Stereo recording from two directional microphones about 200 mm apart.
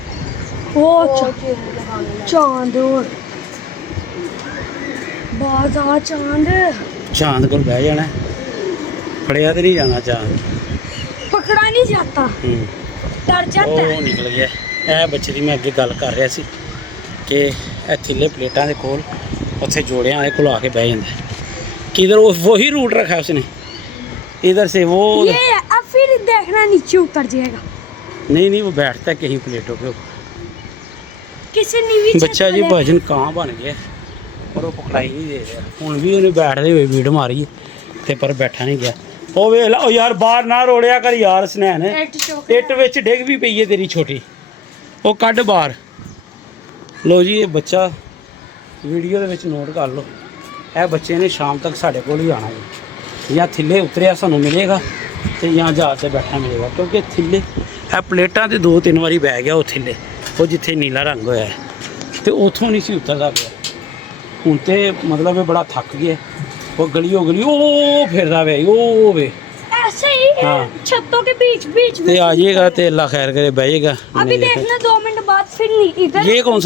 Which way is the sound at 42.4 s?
15° right (ahead or behind).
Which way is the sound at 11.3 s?
55° left (ahead or behind).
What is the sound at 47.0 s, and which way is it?
Speech, 45° right (ahead or behind).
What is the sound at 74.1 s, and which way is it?
A woman's voice, 65° left (ahead or behind).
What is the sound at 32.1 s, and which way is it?
Speech, 20° right (ahead or behind).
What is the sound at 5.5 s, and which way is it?
Speech, 40° left (ahead or behind).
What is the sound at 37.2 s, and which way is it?
Speech, 5° right (ahead or behind).